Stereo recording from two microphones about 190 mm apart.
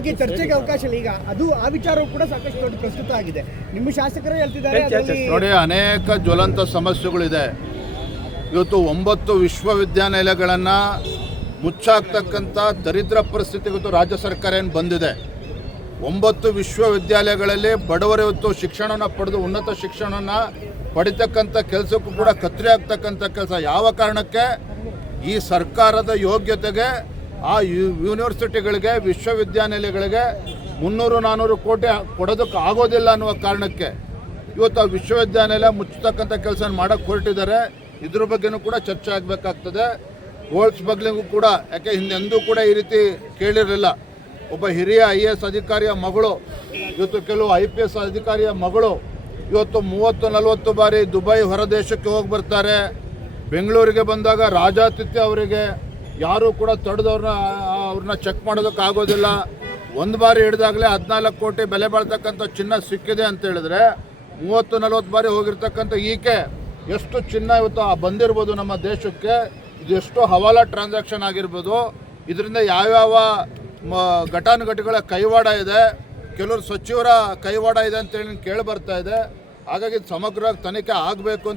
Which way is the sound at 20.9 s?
5° right (ahead or behind).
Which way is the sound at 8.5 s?
Centre (ahead or behind).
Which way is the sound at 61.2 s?
5° right (ahead or behind).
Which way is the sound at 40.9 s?
5° right (ahead or behind).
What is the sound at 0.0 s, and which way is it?
Speech, 50° right (ahead or behind).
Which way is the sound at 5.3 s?
5° right (ahead or behind).